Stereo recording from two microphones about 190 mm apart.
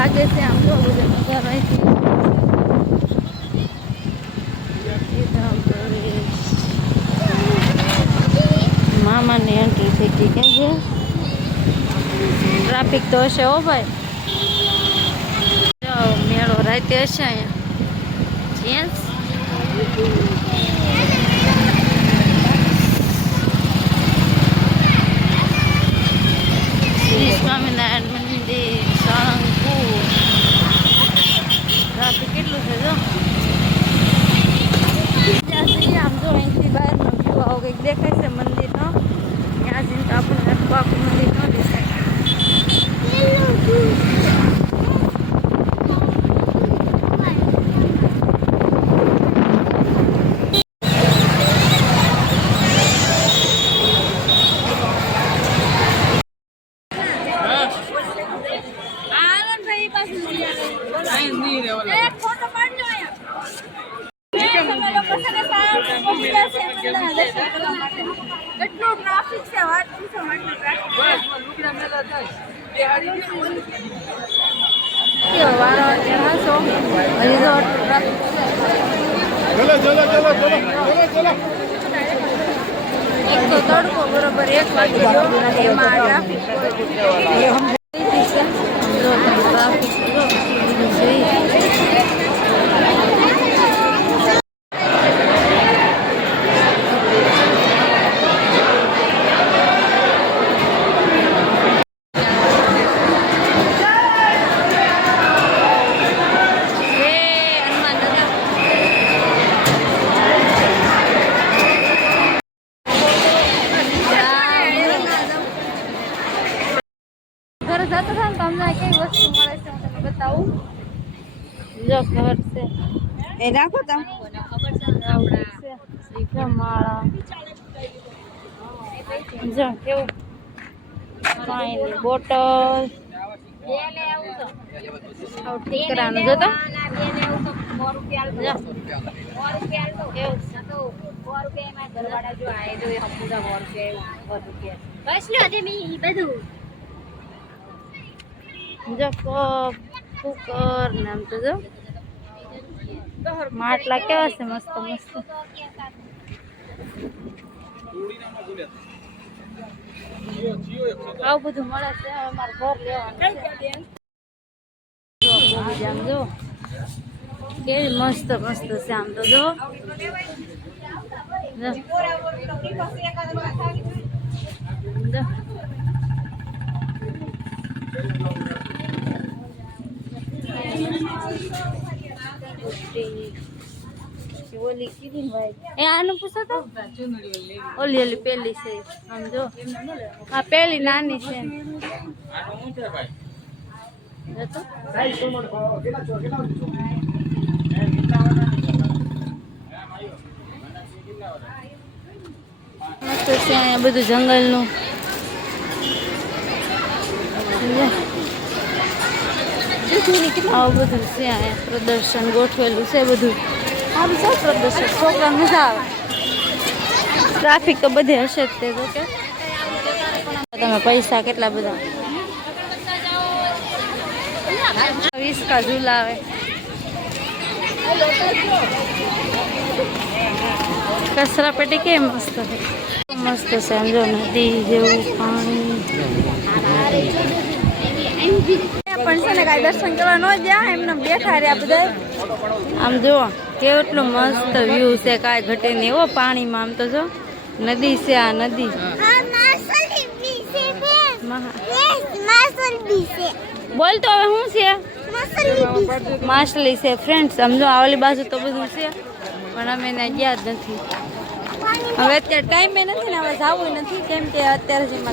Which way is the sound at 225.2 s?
10° left (ahead or behind).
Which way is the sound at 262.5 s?
25° right (ahead or behind).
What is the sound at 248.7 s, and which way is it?
Children playing, 50° right (ahead or behind).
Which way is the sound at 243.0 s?
15° left (ahead or behind).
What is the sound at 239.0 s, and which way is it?
A woman's voice, 15° right (ahead or behind).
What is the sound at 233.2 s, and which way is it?
A woman's voice, 15° right (ahead or behind).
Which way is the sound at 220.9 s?
20° right (ahead or behind).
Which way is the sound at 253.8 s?
5° right (ahead or behind).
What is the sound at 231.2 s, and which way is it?
Speech, 5° right (ahead or behind).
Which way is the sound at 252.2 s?
5° left (ahead or behind).